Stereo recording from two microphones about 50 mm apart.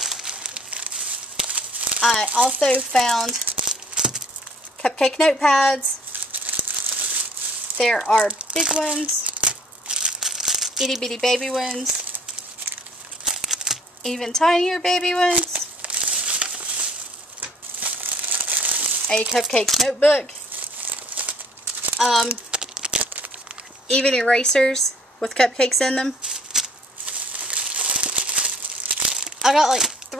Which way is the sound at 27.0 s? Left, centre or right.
Right.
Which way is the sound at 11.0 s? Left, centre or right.
Centre.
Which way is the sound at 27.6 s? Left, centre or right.
Right.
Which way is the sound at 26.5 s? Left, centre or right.
Centre.